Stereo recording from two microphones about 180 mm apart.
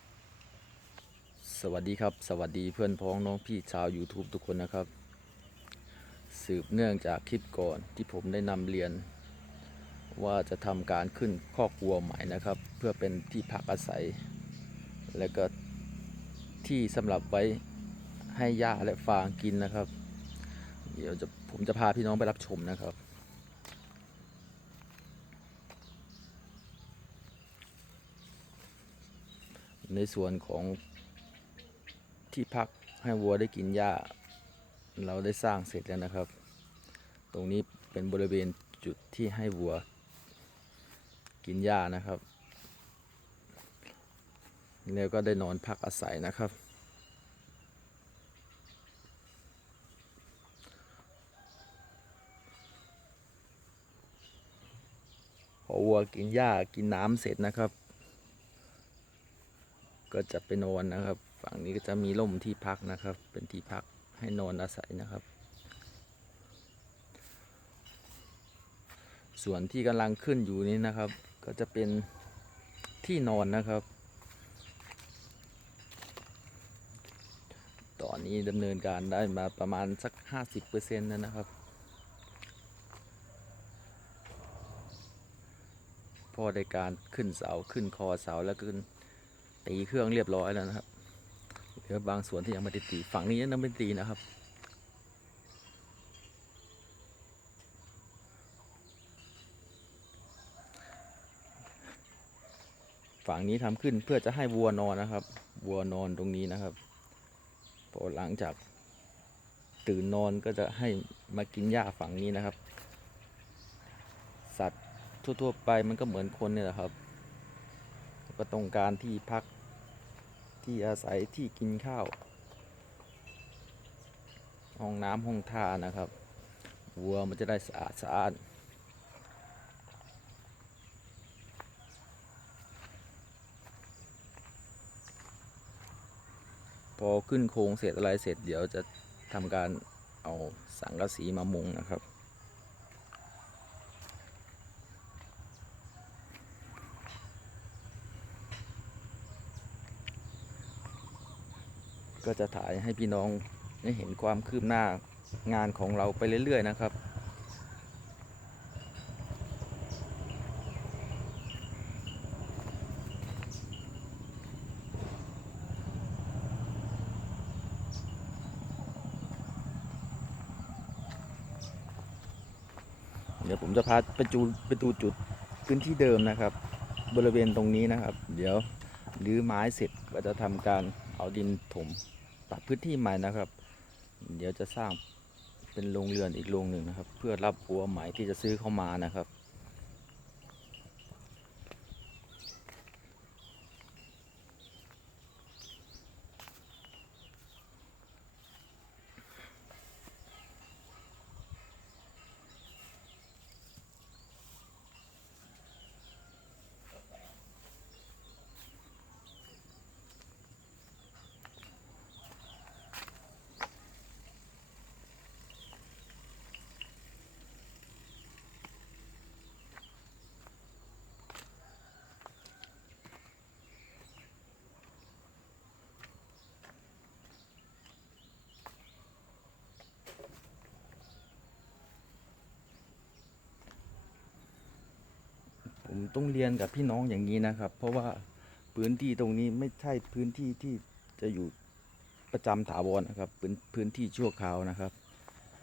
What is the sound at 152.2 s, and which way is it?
Speech, 10° left (ahead or behind).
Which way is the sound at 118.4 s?
5° left (ahead or behind).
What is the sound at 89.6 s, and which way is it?
Speech, centre (ahead or behind).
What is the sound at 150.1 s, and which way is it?
Vehicle, 10° left (ahead or behind).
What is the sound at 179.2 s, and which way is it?
Speech, 10° left (ahead or behind).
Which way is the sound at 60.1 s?
5° left (ahead or behind).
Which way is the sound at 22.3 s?
5° left (ahead or behind).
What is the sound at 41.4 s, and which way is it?
Speech, centre (ahead or behind).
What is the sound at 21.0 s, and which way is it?
Speech, centre (ahead or behind).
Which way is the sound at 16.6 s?
5° left (ahead or behind).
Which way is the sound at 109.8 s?
5° right (ahead or behind).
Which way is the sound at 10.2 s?
Centre (ahead or behind).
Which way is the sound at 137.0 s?
5° left (ahead or behind).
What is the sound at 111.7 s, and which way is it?
Speech, 5° left (ahead or behind).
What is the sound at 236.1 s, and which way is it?
Speech, 5° left (ahead or behind).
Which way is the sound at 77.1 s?
Centre (ahead or behind).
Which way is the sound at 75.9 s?
5° left (ahead or behind).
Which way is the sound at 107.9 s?
Centre (ahead or behind).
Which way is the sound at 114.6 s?
5° left (ahead or behind).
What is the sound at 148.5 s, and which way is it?
Vehicle, 35° left (ahead or behind).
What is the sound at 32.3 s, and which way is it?
Speech, centre (ahead or behind).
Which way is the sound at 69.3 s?
Centre (ahead or behind).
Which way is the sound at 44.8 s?
Centre (ahead or behind).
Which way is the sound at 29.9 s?
Centre (ahead or behind).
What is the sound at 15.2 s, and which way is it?
Speech, centre (ahead or behind).